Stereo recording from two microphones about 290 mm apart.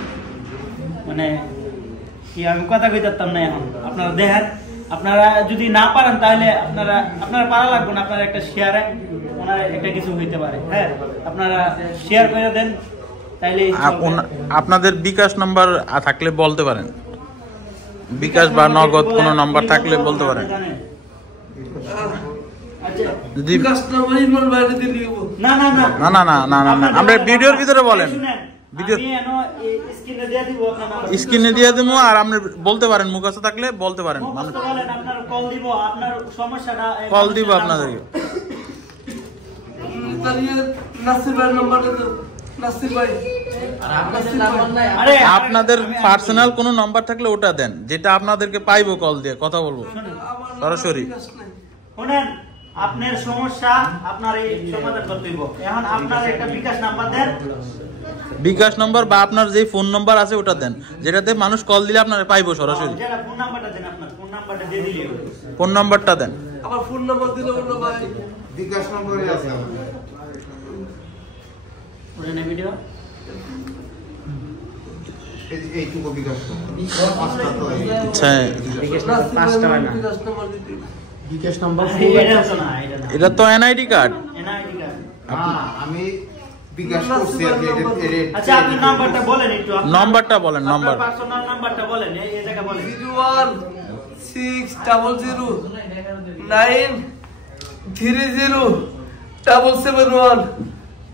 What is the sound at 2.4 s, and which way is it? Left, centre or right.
A man's voice, centre.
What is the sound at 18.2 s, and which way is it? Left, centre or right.
A man's voice, centre.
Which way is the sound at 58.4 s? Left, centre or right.
Centre.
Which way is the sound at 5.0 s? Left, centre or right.
Centre.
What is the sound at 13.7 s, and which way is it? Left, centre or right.
A man's voice, centre.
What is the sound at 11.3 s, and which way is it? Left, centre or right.
A man's voice, centre.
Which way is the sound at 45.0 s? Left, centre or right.
Centre.